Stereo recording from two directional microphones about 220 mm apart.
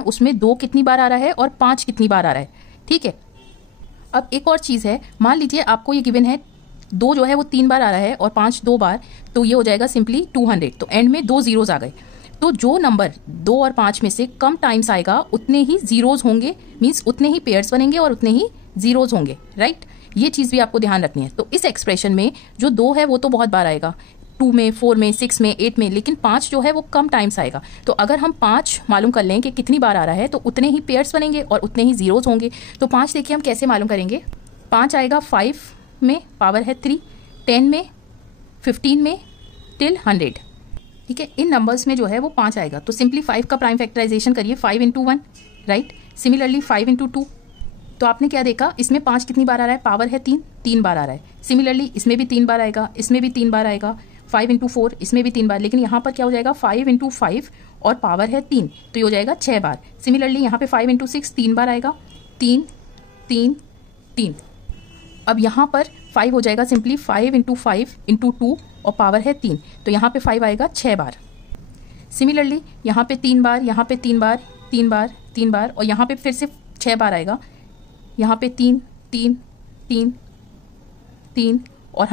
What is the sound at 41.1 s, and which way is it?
A woman's voice, 45° left (ahead or behind).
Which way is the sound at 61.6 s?
45° left (ahead or behind).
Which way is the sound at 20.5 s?
45° left (ahead or behind).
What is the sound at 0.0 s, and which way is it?
Speech, 45° left (ahead or behind).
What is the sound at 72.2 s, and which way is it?
A woman's voice, 45° left (ahead or behind).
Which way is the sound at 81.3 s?
50° left (ahead or behind).